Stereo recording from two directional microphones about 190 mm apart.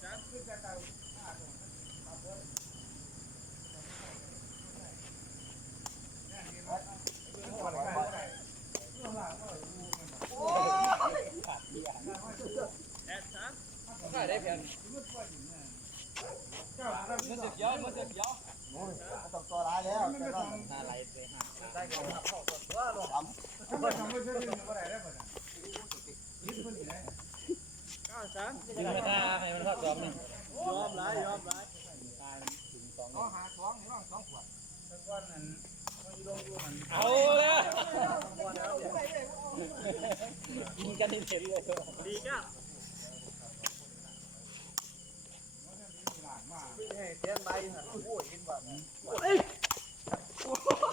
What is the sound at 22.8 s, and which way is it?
Speech, 10° right (ahead or behind).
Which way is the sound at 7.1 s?
15° right (ahead or behind).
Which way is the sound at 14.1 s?
50° right (ahead or behind).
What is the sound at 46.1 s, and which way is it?
Cricket, 15° right (ahead or behind).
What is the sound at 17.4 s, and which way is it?
Speech, 35° right (ahead or behind).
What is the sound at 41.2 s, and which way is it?
Speech, centre (ahead or behind).